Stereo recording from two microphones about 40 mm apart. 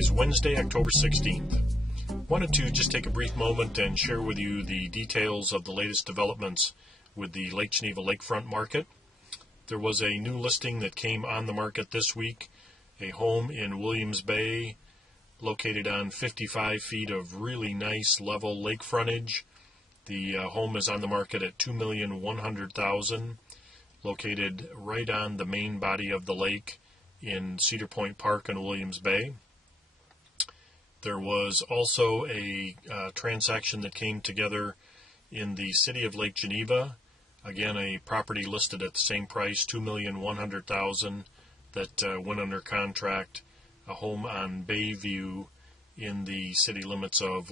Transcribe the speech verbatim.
It's Wednesday, October sixteenth. Wanted to just take a brief moment and share with you the details of the latest developments with the Lake Geneva lakefront market. There was a new listing that came on the market this week, a home in Williams Bay located on fifty-five feet of really nice level lake frontage. The uh, home is on the market at two million one hundred thousand dollars, located right on the main body of the lake in Cedar Point Park in Williams Bay. There was also a uh, transaction that came together in the city of Lake Geneva. Again, a property listed at the same price, two million one hundred thousand dollars, that uh, went under contract, a home on Bayview in the city limits of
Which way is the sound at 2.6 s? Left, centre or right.
Centre.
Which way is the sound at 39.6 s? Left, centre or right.
Centre.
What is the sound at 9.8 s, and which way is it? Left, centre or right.
Speech, right.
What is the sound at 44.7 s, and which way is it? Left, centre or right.
Speech, right.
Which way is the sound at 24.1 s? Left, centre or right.
Right.